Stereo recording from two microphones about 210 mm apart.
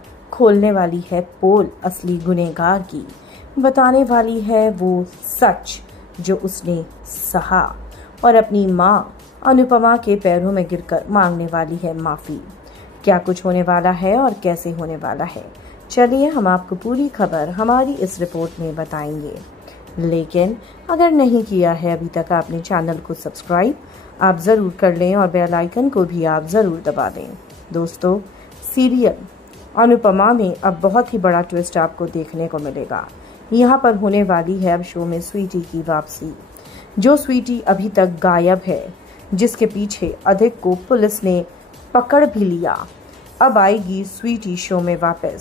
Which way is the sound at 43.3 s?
20° left (ahead or behind).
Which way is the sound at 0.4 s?
20° left (ahead or behind).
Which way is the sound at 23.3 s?
15° left (ahead or behind).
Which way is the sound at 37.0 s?
20° left (ahead or behind).